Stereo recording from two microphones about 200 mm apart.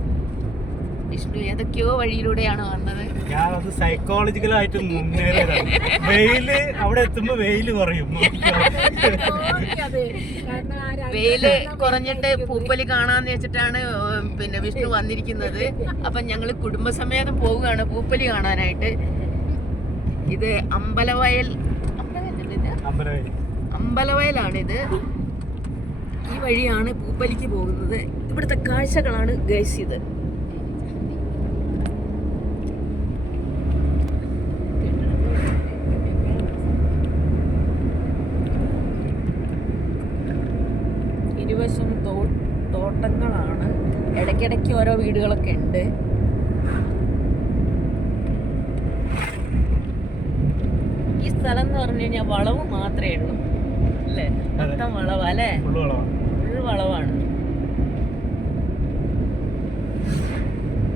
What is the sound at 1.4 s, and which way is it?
Speech, 5° left (ahead or behind).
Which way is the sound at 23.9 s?
50° left (ahead or behind).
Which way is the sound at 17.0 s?
5° left (ahead or behind).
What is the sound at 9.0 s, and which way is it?
Speech, 5° left (ahead or behind).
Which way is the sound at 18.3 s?
5° left (ahead or behind).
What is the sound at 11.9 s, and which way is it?
Speech, 20° left (ahead or behind).